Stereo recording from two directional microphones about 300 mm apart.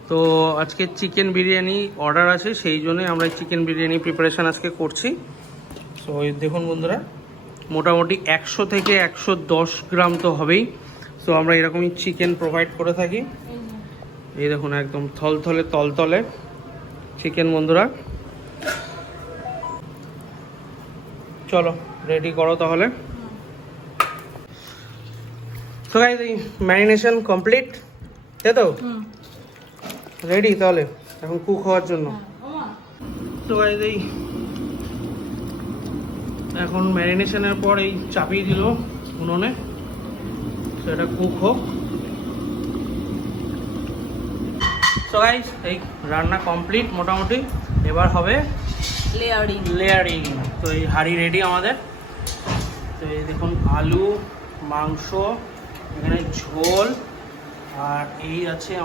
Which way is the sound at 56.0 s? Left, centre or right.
Centre.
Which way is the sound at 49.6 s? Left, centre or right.
Centre.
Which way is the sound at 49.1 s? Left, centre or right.
Centre.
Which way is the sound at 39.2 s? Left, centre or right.
Centre.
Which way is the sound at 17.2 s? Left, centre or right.
Centre.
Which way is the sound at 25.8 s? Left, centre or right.
Centre.